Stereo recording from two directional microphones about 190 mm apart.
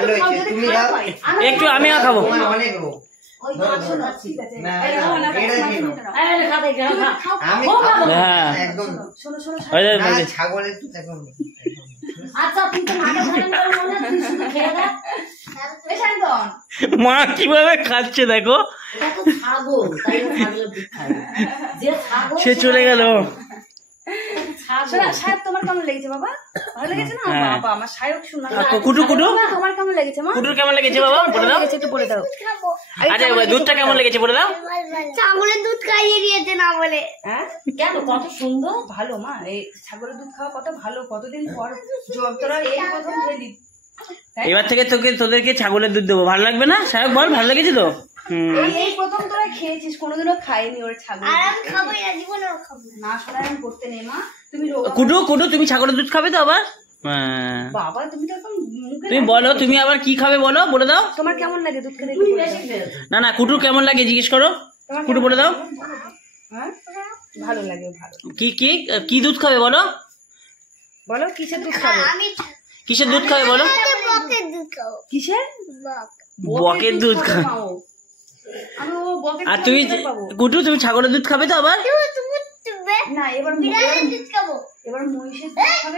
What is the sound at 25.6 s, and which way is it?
A woman's voice, 15° left (ahead or behind).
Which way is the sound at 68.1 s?
20° left (ahead or behind).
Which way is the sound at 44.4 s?
20° left (ahead or behind).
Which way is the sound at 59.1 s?
25° left (ahead or behind).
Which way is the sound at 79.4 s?
25° left (ahead or behind).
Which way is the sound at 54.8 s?
20° left (ahead or behind).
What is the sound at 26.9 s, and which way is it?
A woman's voice, centre (ahead or behind).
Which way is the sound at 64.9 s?
20° left (ahead or behind).